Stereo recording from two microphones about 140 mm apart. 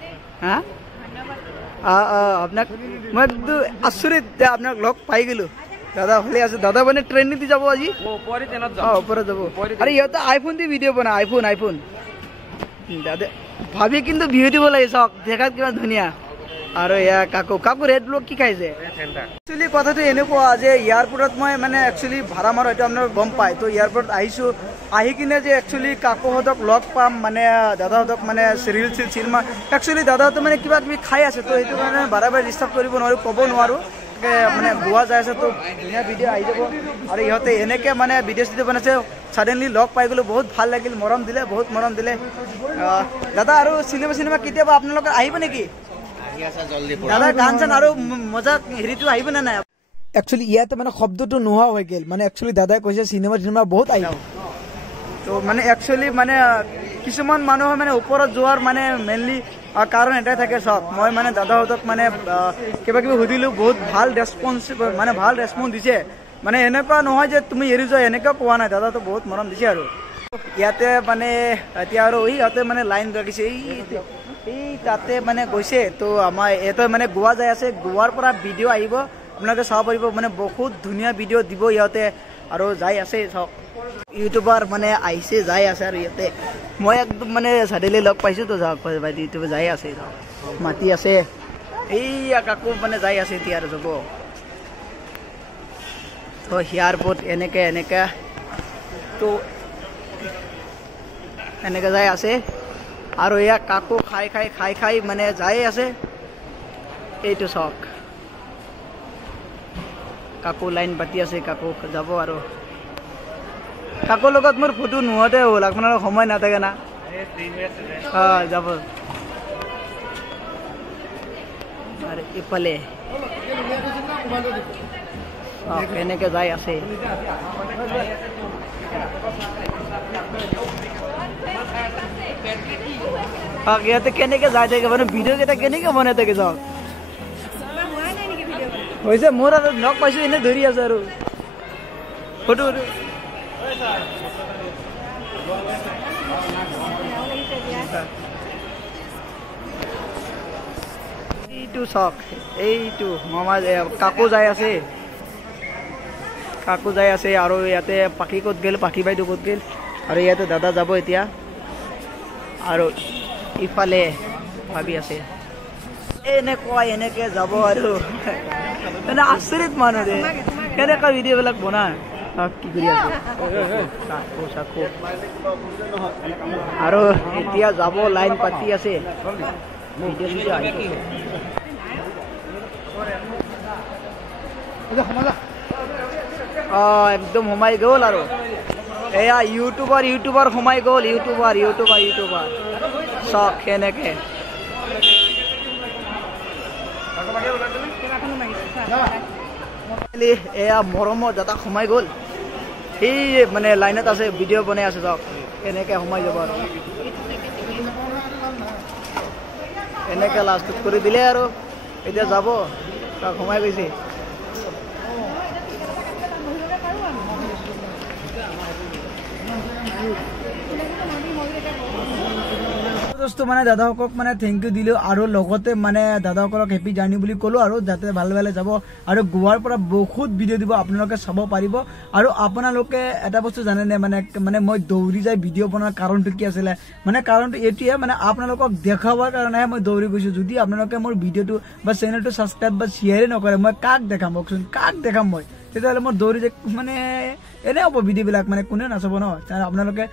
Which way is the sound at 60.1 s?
5° right (ahead or behind).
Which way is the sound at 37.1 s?
5° right (ahead or behind).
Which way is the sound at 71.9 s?
Centre (ahead or behind).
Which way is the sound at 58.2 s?
10° right (ahead or behind).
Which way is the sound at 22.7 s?
10° right (ahead or behind).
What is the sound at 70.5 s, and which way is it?
A man's voice, 15° right (ahead or behind).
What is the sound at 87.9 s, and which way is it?
Speech, centre (ahead or behind).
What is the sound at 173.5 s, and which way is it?
Speech, 45° right (ahead or behind).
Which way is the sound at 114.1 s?
15° left (ahead or behind).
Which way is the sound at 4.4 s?
10° right (ahead or behind).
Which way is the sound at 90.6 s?
20° left (ahead or behind).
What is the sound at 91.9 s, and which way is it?
Speech, 5° left (ahead or behind).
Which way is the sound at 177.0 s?
5° left (ahead or behind).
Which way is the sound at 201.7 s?
10° right (ahead or behind).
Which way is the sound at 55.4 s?
15° right (ahead or behind).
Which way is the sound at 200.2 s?
10° left (ahead or behind).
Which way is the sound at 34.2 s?
15° right (ahead or behind).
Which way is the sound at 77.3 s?
20° right (ahead or behind).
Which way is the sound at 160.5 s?
10° left (ahead or behind).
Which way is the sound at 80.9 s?
15° right (ahead or behind).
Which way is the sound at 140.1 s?
30° right (ahead or behind).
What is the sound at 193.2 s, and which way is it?
A man's voice, 15° left (ahead or behind).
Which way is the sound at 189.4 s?
10° right (ahead or behind).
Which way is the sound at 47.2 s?
Centre (ahead or behind).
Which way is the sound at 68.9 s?
5° left (ahead or behind).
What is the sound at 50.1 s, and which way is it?
Speech, 50° left (ahead or behind).